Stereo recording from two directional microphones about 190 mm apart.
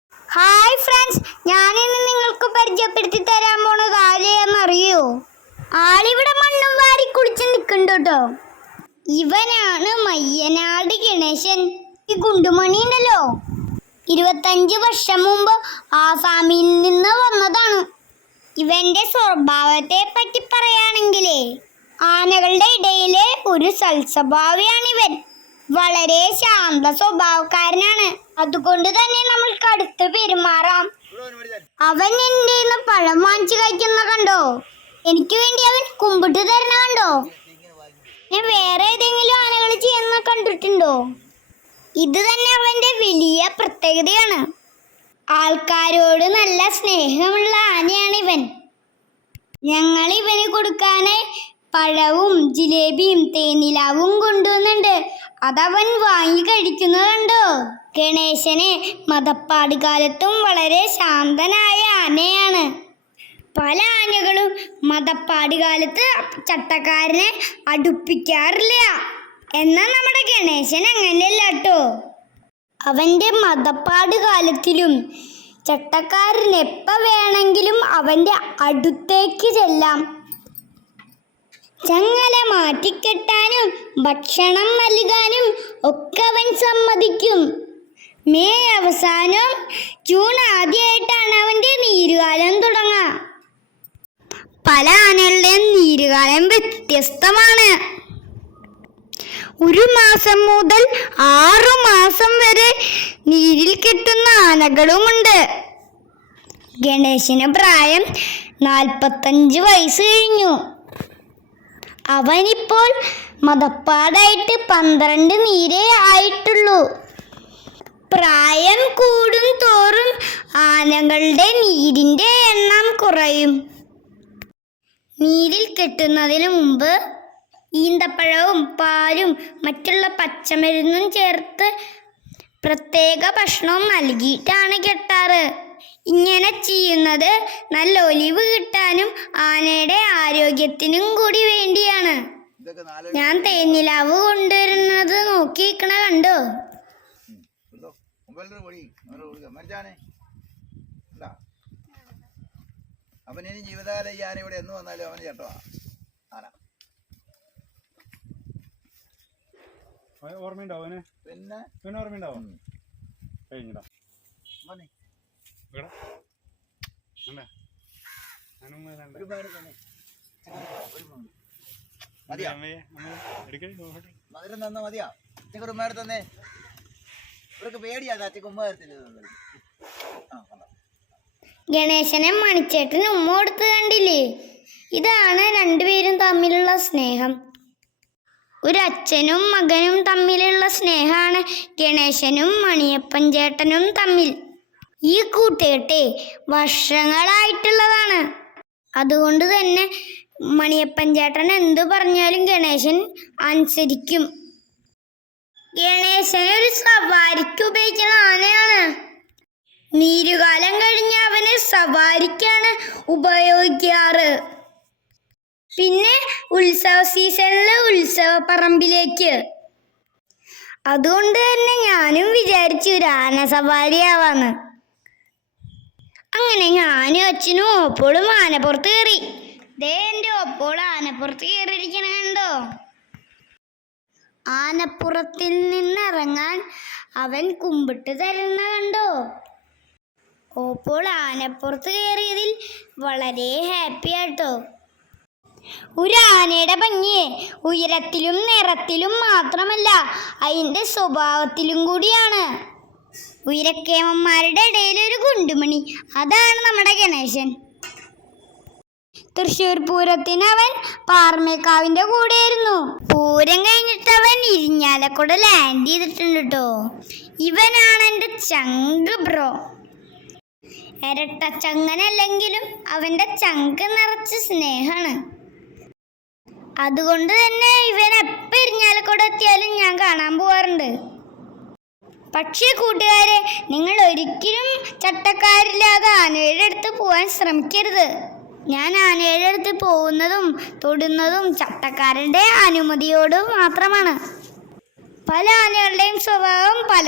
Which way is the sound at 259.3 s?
35° left (ahead or behind).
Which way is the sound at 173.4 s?
30° left (ahead or behind).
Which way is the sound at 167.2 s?
20° left (ahead or behind).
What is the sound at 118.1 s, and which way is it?
A child's voice, 35° left (ahead or behind).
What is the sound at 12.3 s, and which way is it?
Child singing, 25° left (ahead or behind).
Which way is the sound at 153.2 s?
10° right (ahead or behind).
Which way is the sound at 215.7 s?
55° left (ahead or behind).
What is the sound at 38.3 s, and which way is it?
A child's voice, 30° left (ahead or behind).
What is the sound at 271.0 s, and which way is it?
A woman's voice, 45° left (ahead or behind).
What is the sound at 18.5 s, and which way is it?
A child's voice, 35° left (ahead or behind).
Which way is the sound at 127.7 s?
35° left (ahead or behind).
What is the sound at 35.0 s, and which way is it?
A child's voice, 30° left (ahead or behind).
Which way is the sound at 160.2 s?
25° right (ahead or behind).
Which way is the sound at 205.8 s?
90° left.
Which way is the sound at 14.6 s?
25° left (ahead or behind).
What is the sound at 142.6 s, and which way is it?
A man's voice, 10° right (ahead or behind).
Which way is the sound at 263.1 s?
60° left (ahead or behind).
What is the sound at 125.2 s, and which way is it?
A woman's voice, 45° left (ahead or behind).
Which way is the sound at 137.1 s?
45° left (ahead or behind).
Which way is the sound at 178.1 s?
10° left (ahead or behind).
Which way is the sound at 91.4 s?
30° left (ahead or behind).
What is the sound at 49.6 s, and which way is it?
Child singing, 25° left (ahead or behind).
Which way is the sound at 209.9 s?
75° left (ahead or behind).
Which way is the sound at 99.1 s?
50° left (ahead or behind).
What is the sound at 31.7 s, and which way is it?
A child's voice, 25° left (ahead or behind).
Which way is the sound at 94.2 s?
55° left (ahead or behind).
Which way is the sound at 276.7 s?
45° left (ahead or behind).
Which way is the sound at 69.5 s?
40° left (ahead or behind).